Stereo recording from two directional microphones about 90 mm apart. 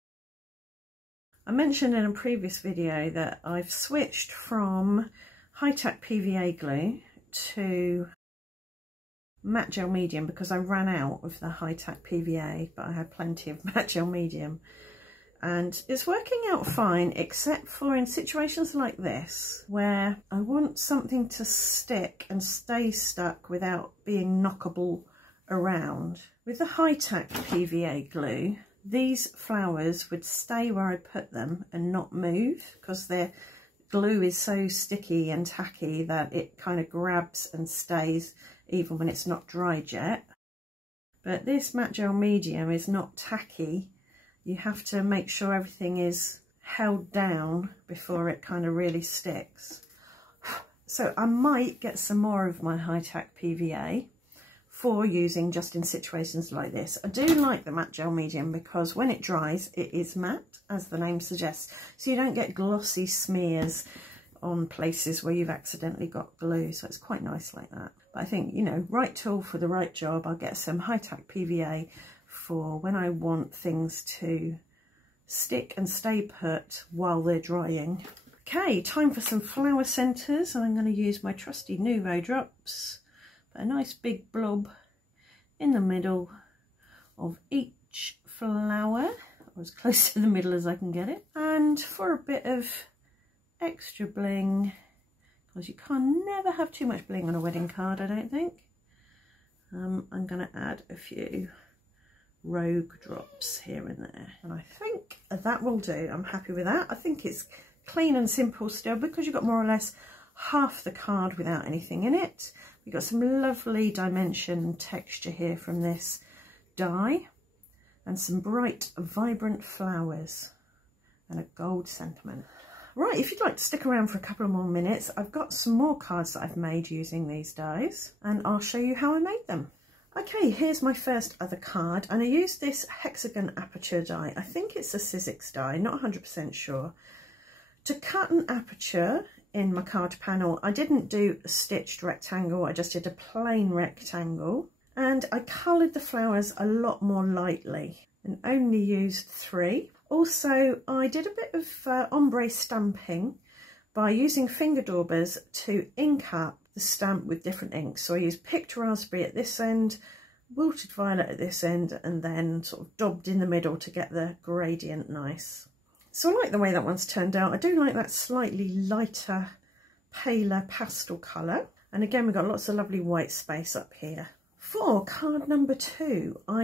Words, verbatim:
I mentioned in a previous video that I've switched from high-tack P V A glue to matte gel medium because I ran out of the high-tack P V A, but I had plenty of matte gel medium, and it's working out fine, except for in situations like this where I want something to stick and stay stuck without being knockable around. With the high-tack P V A glue, these flowers would stay where I put them and not move because their glue is so sticky and tacky that it kind of grabs and stays even when it's not dried yet. But this matte gel medium is not tacky. You have to make sure everything is held down before it kind of really sticks. So I might get some more of my high-tack P V A for using just in situations like this. I do like the matte gel medium because when it dries it is matte, as the name suggests, so you don't get glossy smears on places where you've accidentally got glue, so it's quite nice like that. But I think, you know, right tool for the right job. I'll get some high-tack P V A for when I want things to stick and stay put while they're drying. Okay, time for some flower centres, and I'm going to use my trusty Nuvo drops. Put a nice big blob in the middle of each flower, or as close to the middle as I can get it. And for a bit of extra bling, because you can never have too much bling on a wedding card, I don't think, um, I'm going to add a few rogue drops here and there. And I think that will do. I'm happy with that. I think it's clean and simple still because you've got more or less half the card without anything in it. We've got some lovely dimension and texture here from this die, and some bright vibrant flowers and a gold sentiment. Right, if you'd like to stick around for a couple of more minutes, I've got some more cards that I've made using these dies, and I'll show you how I made them. Okay, here's my first other card, and I used this hexagon aperture die. I think it's a Sizzix die, not one hundred percent sure. To cut an aperture in my card panel, I didn't do a stitched rectangle, I just did a plain rectangle, and I coloured the flowers a lot more lightly and only used three. Also, I did a bit of uh, ombre stamping by using finger daubers to ink up the stamp with different inks. So I used picked raspberry at this end, wilted violet at this end, and then sort of daubed in the middle to get the gradient nice. So I like the way that one's turned out. I do like that slightly lighter, paler pastel colour. And again, we've got lots of lovely white space up here. For card number two, I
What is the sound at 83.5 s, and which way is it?
Speech, 10° right (ahead or behind).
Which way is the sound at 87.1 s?
15° right (ahead or behind).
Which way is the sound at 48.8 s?
30° right (ahead or behind).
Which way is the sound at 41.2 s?
20° right (ahead or behind).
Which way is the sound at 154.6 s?
35° right (ahead or behind).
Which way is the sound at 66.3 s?
35° right (ahead or behind).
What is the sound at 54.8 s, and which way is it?
Speech, 30° right (ahead or behind).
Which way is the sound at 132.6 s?
30° right (ahead or behind).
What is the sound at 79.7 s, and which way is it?
Speech, 5° right (ahead or behind).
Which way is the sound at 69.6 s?
60° right (ahead or behind).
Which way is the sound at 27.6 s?
20° right (ahead or behind).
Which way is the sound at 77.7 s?
50° right (ahead or behind).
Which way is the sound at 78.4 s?
20° right (ahead or behind).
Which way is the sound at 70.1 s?
30° right (ahead or behind).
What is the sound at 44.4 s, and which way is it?
Speech, 25° right (ahead or behind).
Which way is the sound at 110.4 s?
25° right (ahead or behind).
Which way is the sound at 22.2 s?
30° right (ahead or behind).